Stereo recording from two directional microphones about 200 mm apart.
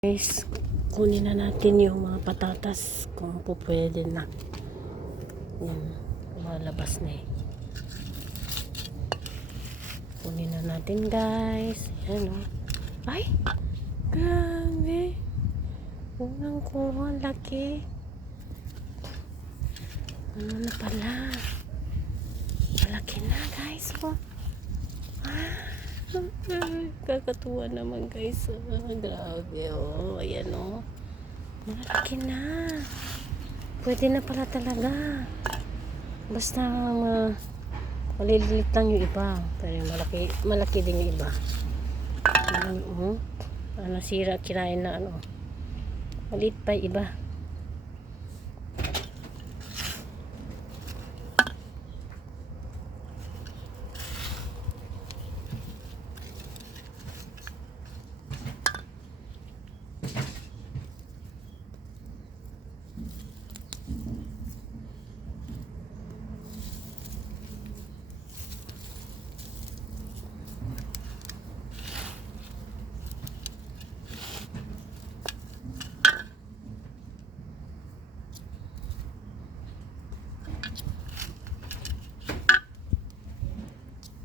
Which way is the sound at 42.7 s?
15° right (ahead or behind).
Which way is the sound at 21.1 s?
5° right (ahead or behind).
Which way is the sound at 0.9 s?
35° right (ahead or behind).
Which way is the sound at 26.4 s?
5° right (ahead or behind).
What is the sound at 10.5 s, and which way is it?
Speech, 10° right (ahead or behind).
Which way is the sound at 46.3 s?
10° right (ahead or behind).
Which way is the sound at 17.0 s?
10° right (ahead or behind).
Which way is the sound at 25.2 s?
10° right (ahead or behind).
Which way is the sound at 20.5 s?
15° left (ahead or behind).